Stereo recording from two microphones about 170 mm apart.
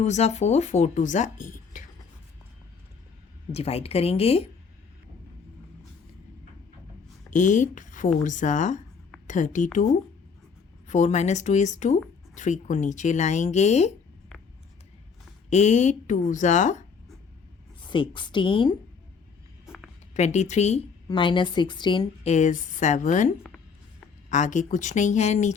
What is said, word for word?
To ज़ा four, four to ज़ा eight. Divide करेंगे, एट फोर ज़ा thirty two, four minus two is to, three को नीचे लाएंगे, एट टू ज़ा sixteen, twenty three minus sixteen is seven, आगे कुछ नहीं है, नीचे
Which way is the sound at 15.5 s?
45° left (ahead or behind).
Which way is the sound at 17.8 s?
30° left (ahead or behind).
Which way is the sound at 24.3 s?
45° left (ahead or behind).